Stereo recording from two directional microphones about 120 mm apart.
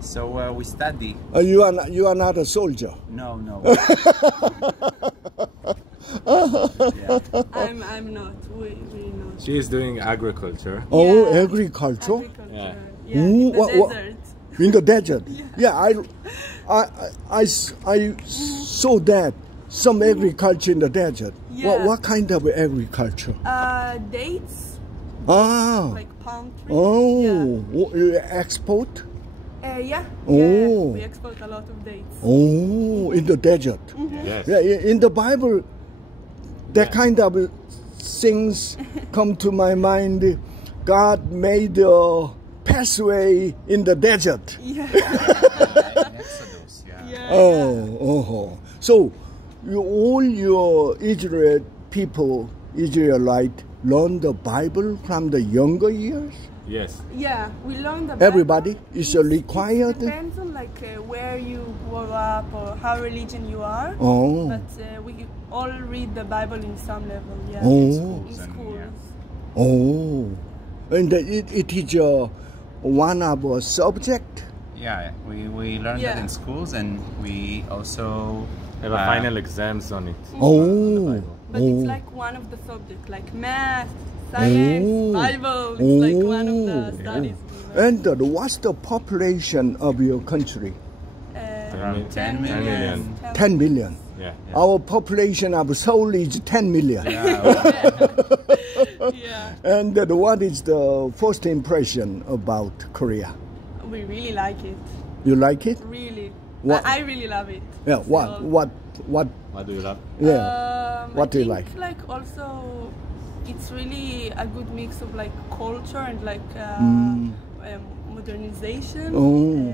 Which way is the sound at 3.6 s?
55° right (ahead or behind).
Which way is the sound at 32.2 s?
90° right.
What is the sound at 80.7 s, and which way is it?
Speech, 85° right.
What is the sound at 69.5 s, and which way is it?
Mantra, 90° right.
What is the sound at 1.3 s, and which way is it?
A man's voice, 55° right (ahead or behind).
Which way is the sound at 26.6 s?
70° right (ahead or behind).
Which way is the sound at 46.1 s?
20° right (ahead or behind).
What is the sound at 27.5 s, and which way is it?
Speech, 80° right.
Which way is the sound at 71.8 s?
55° right (ahead or behind).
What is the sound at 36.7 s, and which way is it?
Speech, 40° right (ahead or behind).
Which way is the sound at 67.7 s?
90° right.